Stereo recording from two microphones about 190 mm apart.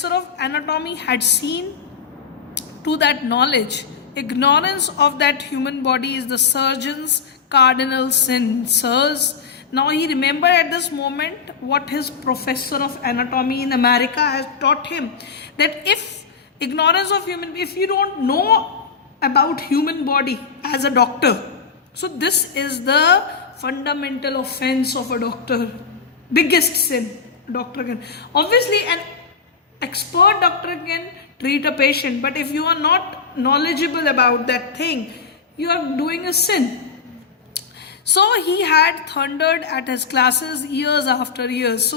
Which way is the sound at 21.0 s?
60° left (ahead or behind).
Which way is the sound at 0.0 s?
60° left (ahead or behind).